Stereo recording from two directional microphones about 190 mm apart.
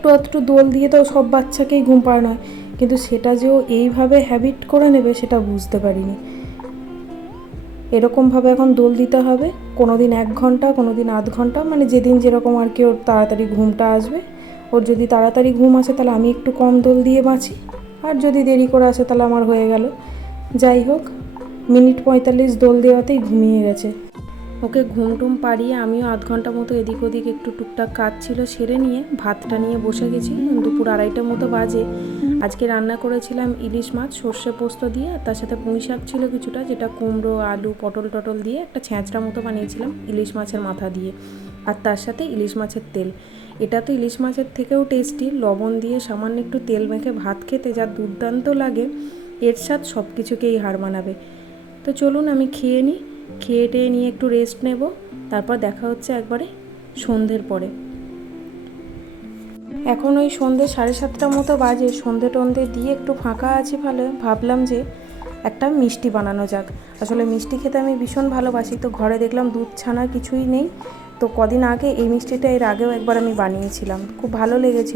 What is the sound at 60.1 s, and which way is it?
A woman's voice, 30° right (ahead or behind).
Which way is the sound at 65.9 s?
15° right (ahead or behind).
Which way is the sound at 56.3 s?
30° right (ahead or behind).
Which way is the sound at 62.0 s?
5° right (ahead or behind).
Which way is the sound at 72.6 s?
5° right (ahead or behind).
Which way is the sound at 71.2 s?
5° right (ahead or behind).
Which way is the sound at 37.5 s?
30° right (ahead or behind).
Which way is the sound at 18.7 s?
25° right (ahead or behind).